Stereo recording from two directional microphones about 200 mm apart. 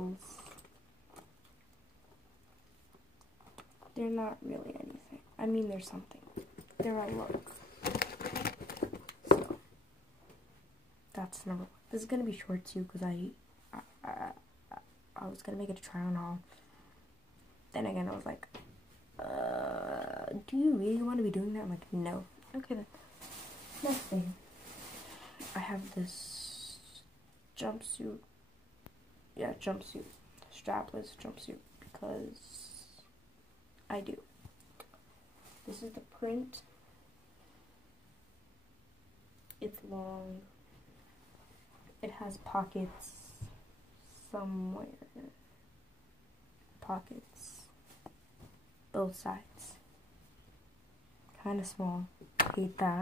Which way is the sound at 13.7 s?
Centre (ahead or behind).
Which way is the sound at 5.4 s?
Centre (ahead or behind).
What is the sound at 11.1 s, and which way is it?
Speech, centre (ahead or behind).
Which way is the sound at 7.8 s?
50° left (ahead or behind).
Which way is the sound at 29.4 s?
Centre (ahead or behind).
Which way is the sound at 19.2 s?
Centre (ahead or behind).